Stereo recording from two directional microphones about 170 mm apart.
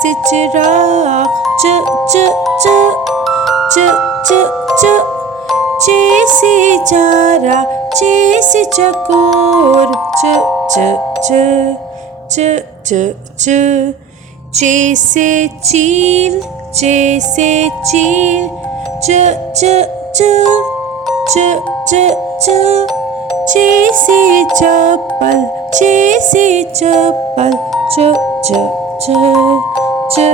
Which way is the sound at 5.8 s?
45° right (ahead or behind).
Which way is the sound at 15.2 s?
45° right (ahead or behind).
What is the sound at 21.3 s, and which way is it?
Music, 40° right (ahead or behind).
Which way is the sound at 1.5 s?
40° right (ahead or behind).